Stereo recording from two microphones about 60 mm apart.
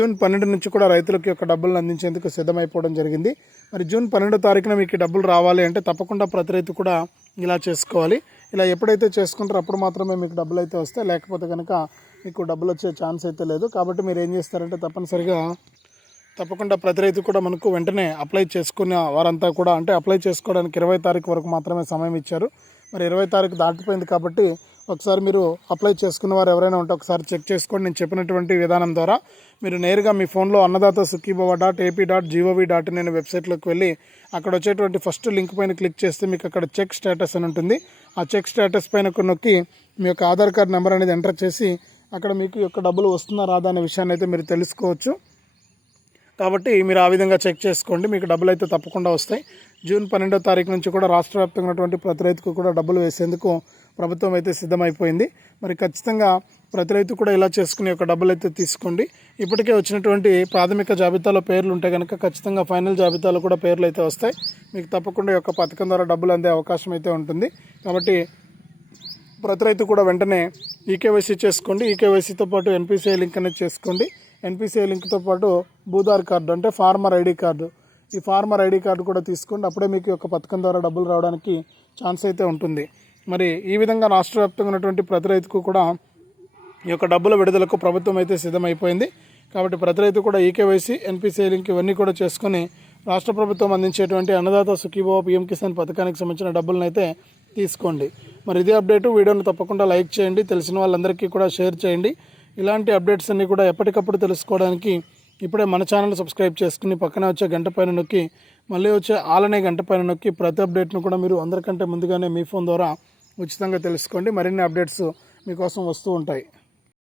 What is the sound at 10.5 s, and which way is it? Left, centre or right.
Speech, left.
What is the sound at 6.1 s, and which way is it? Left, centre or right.
Speech, centre.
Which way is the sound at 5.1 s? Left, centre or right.
Centre.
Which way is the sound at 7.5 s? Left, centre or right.
Centre.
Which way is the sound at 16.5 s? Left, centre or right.
Centre.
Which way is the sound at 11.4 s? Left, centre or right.
Left.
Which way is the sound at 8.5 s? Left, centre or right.
Left.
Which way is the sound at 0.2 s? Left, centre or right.
Left.